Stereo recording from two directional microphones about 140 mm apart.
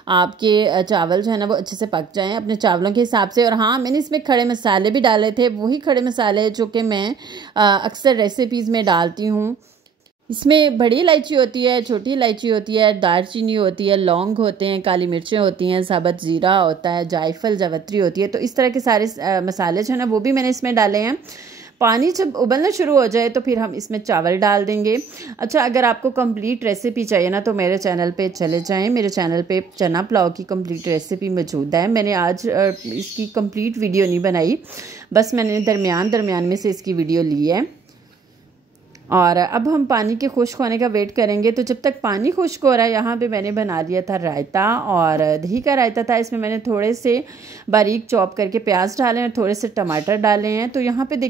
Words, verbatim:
आपके चावल जो है ना वो अच्छे से पक जाएं अपने चावलों के हिसाब से। और हाँ, मैंने इसमें खड़े मसाले भी डाले थे, वही खड़े मसाले जो कि मैं अक्सर रेसिपीज़ में डालती हूँ। इसमें बड़ी इलायची होती है, छोटी इलायची होती है, दालचीनी होती है, लौंग होते हैं, काली मिर्चें होती हैं, साबुत ज़ीरा होता है, जायफल जावित्री होती है। तो इस तरह के सारे मसाले जो है ना वो भी मैंने इसमें डाले हैं। पानी जब उबलना शुरू हो जाए तो फिर हम इसमें चावल डाल देंगे। अच्छा, अगर आपको कंप्लीट रेसिपी चाहिए ना तो मेरे चैनल पे चले जाएं। मेरे चैनल पे चना पुलाव की कंप्लीट रेसिपी मौजूद है। मैंने आज इसकी कंप्लीट वीडियो नहीं बनाई, बस मैंने दरमियान दरमियान में से इसकी वीडियो ली है। और अब हम पानी के खुश्क होने का वेट करेंगे। तो जब तक पानी खुश्क हो रहा है, यहाँ पे मैंने बना लिया था रायता, और दही का रायता था। इसमें मैंने थोड़े से बारीक चॉप करके प्याज डाले हैं और थोड़े से टमाटर डाले हैं। तो यहाँ पे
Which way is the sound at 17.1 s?
30° right (ahead or behind).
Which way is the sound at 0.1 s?
35° right (ahead or behind).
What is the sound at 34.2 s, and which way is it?
A woman's voice, 25° right (ahead or behind).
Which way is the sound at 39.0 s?
25° right (ahead or behind).